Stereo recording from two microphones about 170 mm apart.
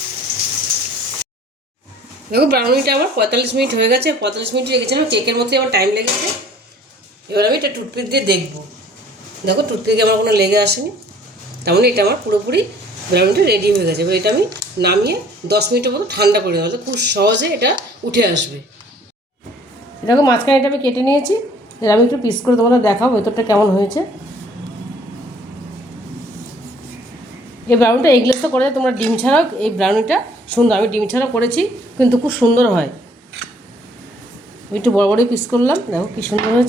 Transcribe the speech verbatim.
দেখো ব্রাউনিটা আমার পঁয়তাল্লিশ মিনিট হয়ে গেছে, পঁয়তাল্লিশ মিনিট রেখেছিলাম, কেকের মতোই আমার টাইম লেগেছে। এবার আমি এটা টুথপিক দিয়ে দেখবো। দেখো টুথপিকে আমার কোনো লেগে আসেনি, তার মানে এটা আমার পুরোপুরি ব্রাউনিটা রেডি হয়ে গেছে। এবার এটা আমি নামিয়ে দশ মিনিটের মতো ঠান্ডা করে দেবো, খুব সহজে এটা উঠে আসবে। দেখো মাঝখানে এটা আমি কেটে নিয়েছি, এবার আমি একটু পিস করে তোমাদের দেখাবো ভেতরটা কেমন হয়েছে। এই ব্রাউনিটা এগলেসটা করে তোমরা ডিম ছাড়াও এই ব্রাউনিটা সুন্দর, আমি ডিম ছাড়াও করেছি কিন্তু খুব সুন্দর হয়। একটু বড় বড়ই পিস করলাম, দেখো কি সুন্দর হয়েছে।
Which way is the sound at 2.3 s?
65° right (ahead or behind).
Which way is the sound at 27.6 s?
15° left (ahead or behind).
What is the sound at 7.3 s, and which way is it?
A woman's voice, 70° right (ahead or behind).